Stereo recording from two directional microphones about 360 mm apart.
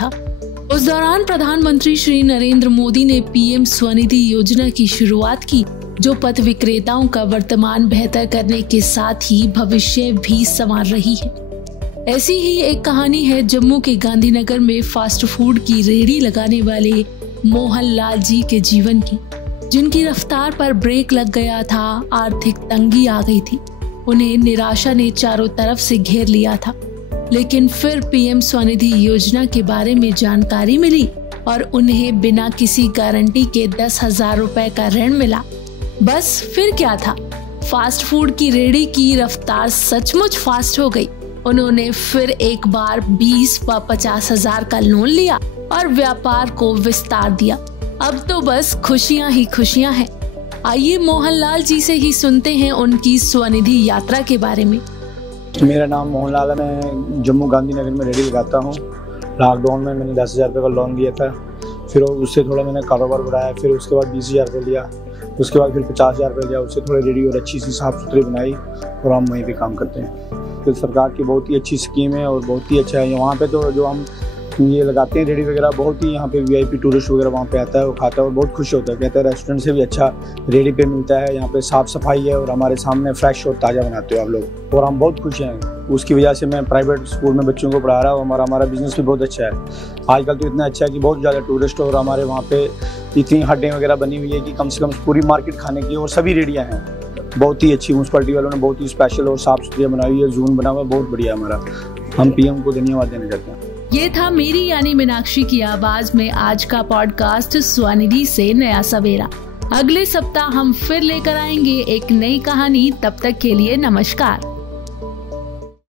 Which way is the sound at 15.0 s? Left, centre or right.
Left.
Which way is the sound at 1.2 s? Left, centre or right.
Left.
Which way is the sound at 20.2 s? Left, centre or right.
Left.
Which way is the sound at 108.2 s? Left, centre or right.
Left.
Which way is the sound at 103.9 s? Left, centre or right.
Left.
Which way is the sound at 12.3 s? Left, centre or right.
Left.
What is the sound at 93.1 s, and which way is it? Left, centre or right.
Speech, centre.